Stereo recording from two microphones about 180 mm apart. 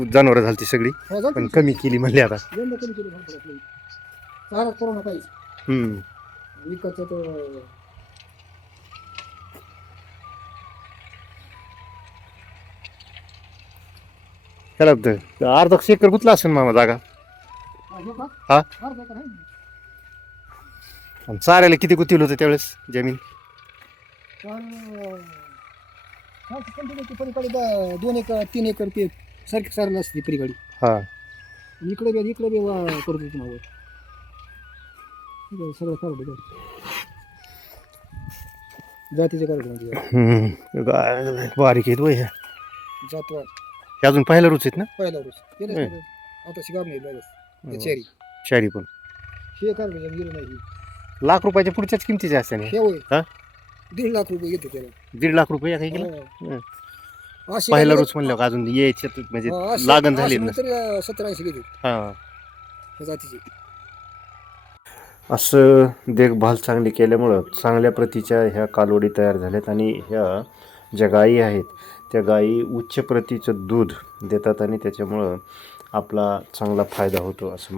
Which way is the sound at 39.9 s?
15° right (ahead or behind).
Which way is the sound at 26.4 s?
70° right (ahead or behind).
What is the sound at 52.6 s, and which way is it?
Speech, 65° right (ahead or behind).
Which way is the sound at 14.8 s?
5° left (ahead or behind).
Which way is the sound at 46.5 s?
50° right (ahead or behind).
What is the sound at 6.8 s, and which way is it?
Speech, 25° left (ahead or behind).